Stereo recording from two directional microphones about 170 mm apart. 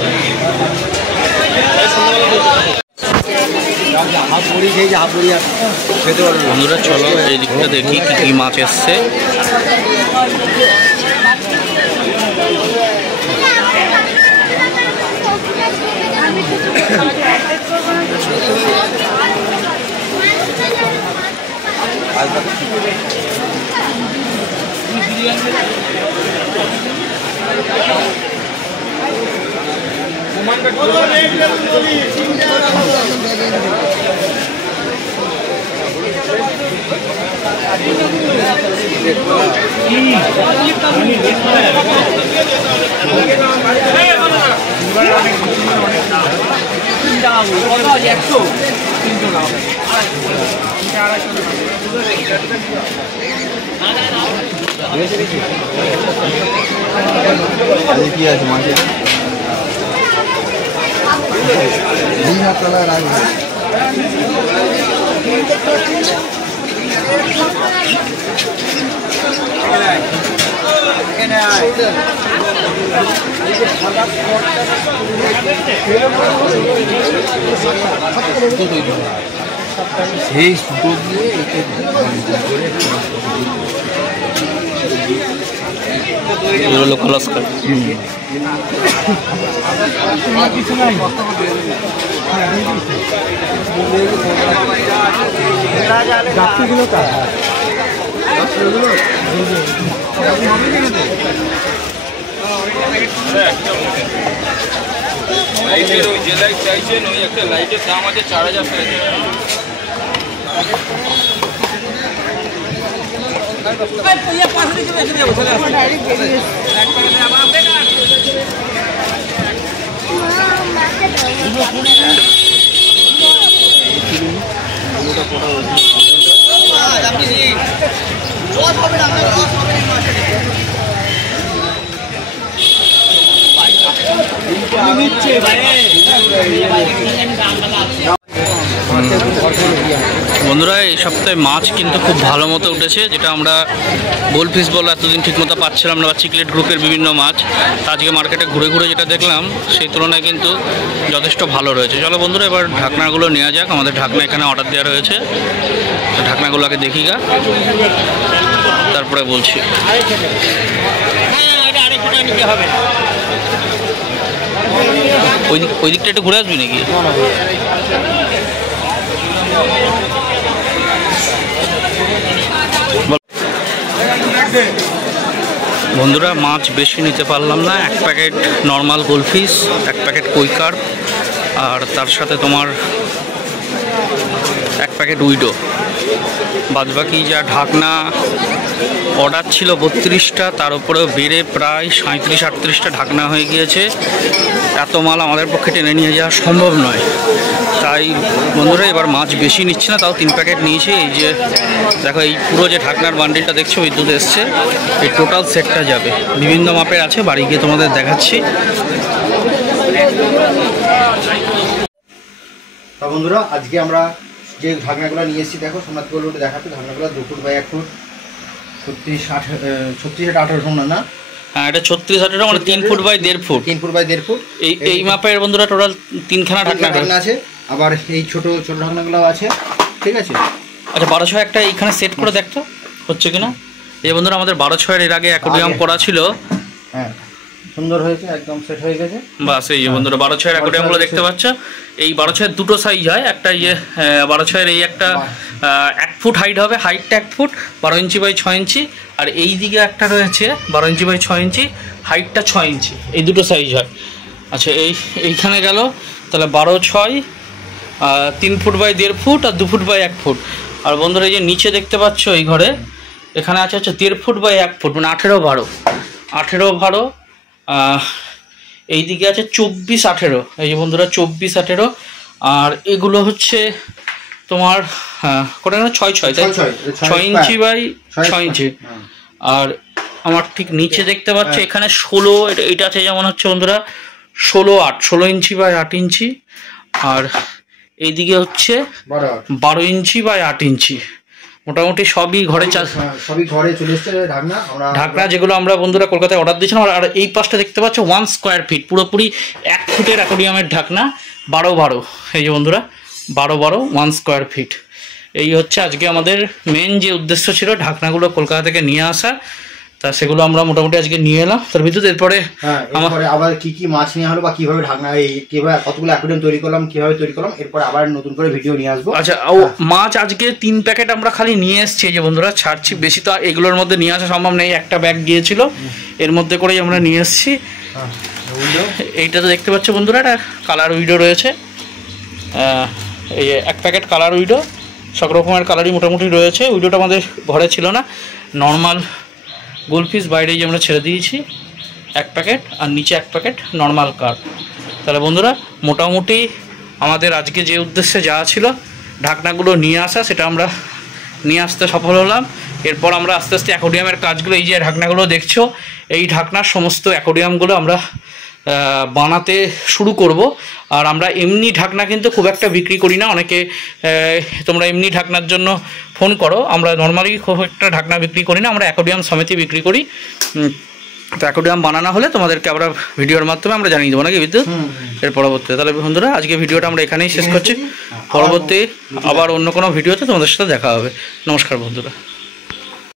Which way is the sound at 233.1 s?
30° right (ahead or behind).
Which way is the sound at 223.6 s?
50° right (ahead or behind).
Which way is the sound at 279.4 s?
35° right (ahead or behind).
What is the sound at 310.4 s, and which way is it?
Speech, 30° right (ahead or behind).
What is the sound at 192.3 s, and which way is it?
Speech, 5° right (ahead or behind).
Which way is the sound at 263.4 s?
5° right (ahead or behind).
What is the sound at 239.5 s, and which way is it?
A man's voice, centre (ahead or behind).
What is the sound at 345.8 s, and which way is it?
A man's voice, 20° right (ahead or behind).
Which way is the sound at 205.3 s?
5° right (ahead or behind).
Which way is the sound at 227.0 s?
65° right (ahead or behind).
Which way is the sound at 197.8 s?
10° right (ahead or behind).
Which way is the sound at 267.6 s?
Centre (ahead or behind).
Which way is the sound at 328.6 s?
10° right (ahead or behind).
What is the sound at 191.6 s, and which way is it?
A man's voice, 5° left (ahead or behind).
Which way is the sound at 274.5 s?
15° right (ahead or behind).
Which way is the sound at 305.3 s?
35° right (ahead or behind).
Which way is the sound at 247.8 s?
20° right (ahead or behind).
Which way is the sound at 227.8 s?
90° right.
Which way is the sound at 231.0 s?
5° right (ahead or behind).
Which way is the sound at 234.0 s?
20° right (ahead or behind).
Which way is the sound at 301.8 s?
Centre (ahead or behind).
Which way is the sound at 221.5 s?
5° left (ahead or behind).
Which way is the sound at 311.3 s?
30° right (ahead or behind).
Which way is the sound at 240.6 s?
10° right (ahead or behind).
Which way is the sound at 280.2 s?
15° right (ahead or behind).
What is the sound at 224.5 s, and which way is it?
A man's voice, 5° right (ahead or behind).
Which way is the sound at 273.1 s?
20° right (ahead or behind).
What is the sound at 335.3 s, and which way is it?
A man's voice, 10° left (ahead or behind).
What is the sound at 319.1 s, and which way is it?
Speech, 10° right (ahead or behind).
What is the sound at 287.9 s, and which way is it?
A man's voice, 25° right (ahead or behind).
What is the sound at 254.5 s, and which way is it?
A man's voice, 30° right (ahead or behind).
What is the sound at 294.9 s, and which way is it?
A man's voice, 5° right (ahead or behind).